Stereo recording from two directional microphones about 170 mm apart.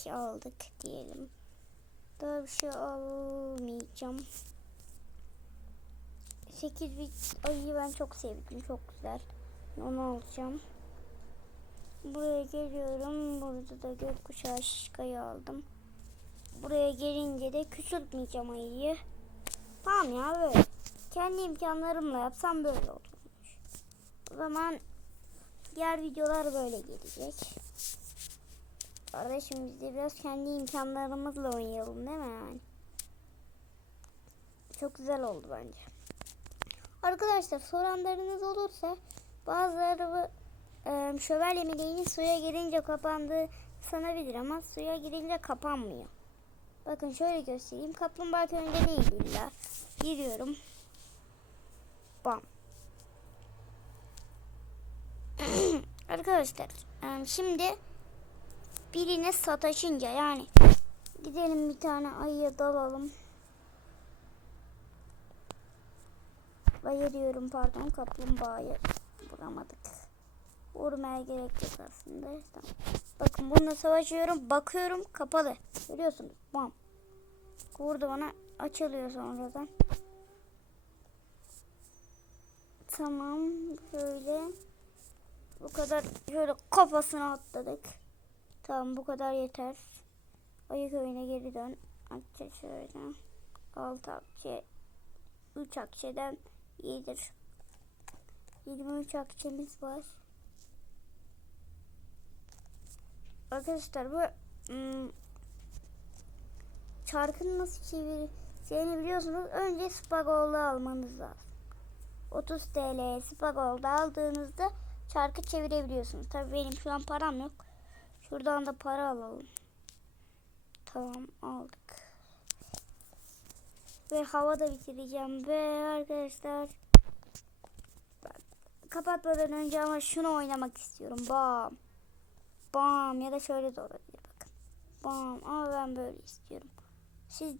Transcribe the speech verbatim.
aldık diyelim. Daha bir şey almayacağım. sekiz bit ayıyı ben çok sevdim. Çok güzel. Onu alacağım. Buraya geliyorum. Burada da gökkuşağı şişkayı aldım. Buraya gelince de küçültmeyeceğim ayıyı. Tamam ya, böyle. Kendi imkanlarımla yapsam böyle olurmuş. O zaman diğer videolar böyle gelecek. Kardeşim biz de biraz kendi imkanlarımızla oynayalım değil mi yani? Çok güzel oldu bence. Arkadaşlar soranlarınız olursa bazıları e, şövalye meleğinin suya girince kapandığı sanabilir ama suya girince kapanmıyor. Bakın şöyle göstereyim. Kaplumbağa köyünde neydi illa? Giriyorum. Bam. Arkadaşlar şimdi birine sataşınca yani gidelim bir tane ayıya dalalım. Ayı diyorum pardon, kaplumbağayı vuramadık. Vurmaya gerek yok aslında. Tamam. Bakın bununla savaşıyorum. Bakıyorum kapalı. Görüyorsunuz. Bam. Vurdu bana. Açılıyor sonradan. Tamam. Şöyle. Bu kadar şöyle kafasına atladık. Tamam bu kadar yeter. Ayı köyüne geri dön. Akçe şöyle. altı akçe. üç akçeden iyidir. yirmi üç akçemiz var. Arkadaşlar bu ım, çarkını nasıl çevireceğini biliyorsunuz. Önce Spagold'u almanız lazım. otuz TL Spagold'u aldığınızda çarkı çevirebiliyorsunuz. Tabii benim şu an param yok. Şuradan da para alalım. Tamam aldık. Ve havada bitireceğim. Ve arkadaşlar kapatmadan önce ama şunu oynamak istiyorum. Bam. Bam ya da şöyle de olabilir bakın. Bam ama ben böyle istiyorum. Siz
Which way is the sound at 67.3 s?
15° left (ahead or behind).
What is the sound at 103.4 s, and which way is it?
Female singing, 10° left (ahead or behind).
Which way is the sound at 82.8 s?
10° left (ahead or behind).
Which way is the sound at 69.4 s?
25° left (ahead or behind).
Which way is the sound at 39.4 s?
15° left (ahead or behind).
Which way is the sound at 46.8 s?
15° left (ahead or behind).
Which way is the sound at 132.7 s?
10° left (ahead or behind).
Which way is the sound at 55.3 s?
5° left (ahead or behind).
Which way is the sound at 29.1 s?
20° left (ahead or behind).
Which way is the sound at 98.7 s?
15° left (ahead or behind).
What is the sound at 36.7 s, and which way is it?
Speech, 15° left (ahead or behind).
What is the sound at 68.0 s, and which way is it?
Speech, 30° left (ahead or behind).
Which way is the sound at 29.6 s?
20° left (ahead or behind).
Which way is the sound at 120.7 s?
5° left (ahead or behind).